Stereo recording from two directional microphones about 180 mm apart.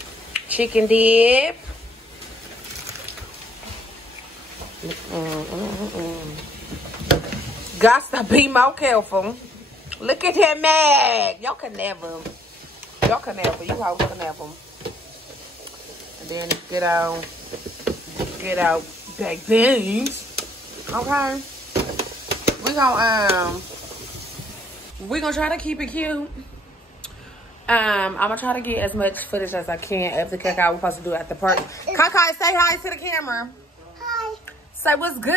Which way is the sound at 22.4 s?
20° right (ahead or behind).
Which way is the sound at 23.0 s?
25° right (ahead or behind).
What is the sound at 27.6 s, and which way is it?
A woman's voice, 5° left (ahead or behind).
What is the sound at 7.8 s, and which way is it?
Speech, 10° right (ahead or behind).